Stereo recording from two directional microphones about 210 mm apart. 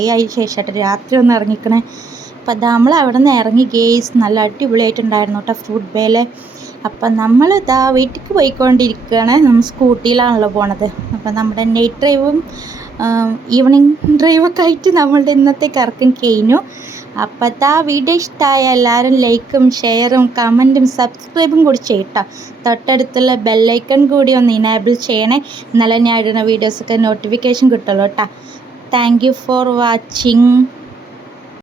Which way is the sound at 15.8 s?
15° right (ahead or behind).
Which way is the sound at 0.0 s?
15° right (ahead or behind).